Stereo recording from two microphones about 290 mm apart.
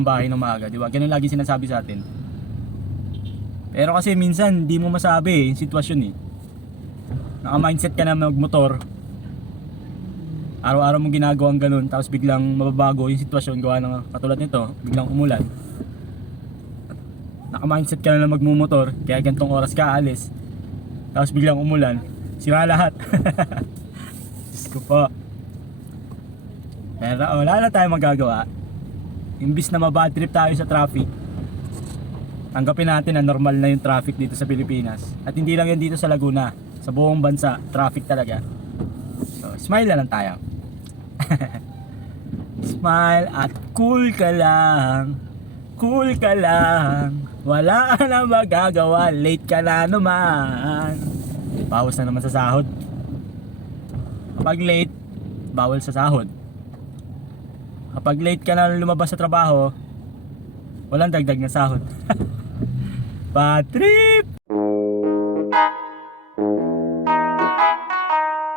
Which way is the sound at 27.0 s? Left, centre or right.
Right.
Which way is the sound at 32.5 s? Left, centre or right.
Right.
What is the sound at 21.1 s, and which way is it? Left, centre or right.
Speech, right.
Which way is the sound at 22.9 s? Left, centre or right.
Right.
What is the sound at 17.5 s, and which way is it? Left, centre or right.
Speech, right.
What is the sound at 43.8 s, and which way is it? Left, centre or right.
Speech, right.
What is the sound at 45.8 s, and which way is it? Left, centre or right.
Speech, right.